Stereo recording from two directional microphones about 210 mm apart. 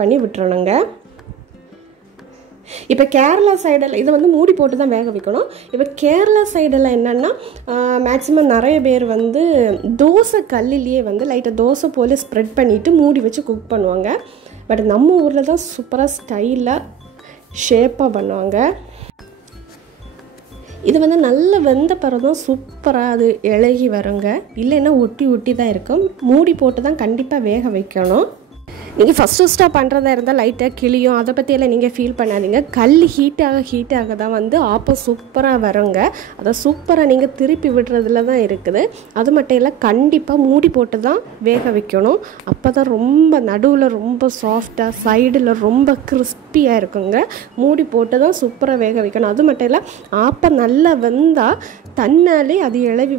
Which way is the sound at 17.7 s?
35° right (ahead or behind).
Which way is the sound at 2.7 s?
30° right (ahead or behind).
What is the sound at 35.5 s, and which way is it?
Speech, 40° right (ahead or behind).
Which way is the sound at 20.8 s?
35° right (ahead or behind).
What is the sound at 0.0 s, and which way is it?
A woman's voice, 30° right (ahead or behind).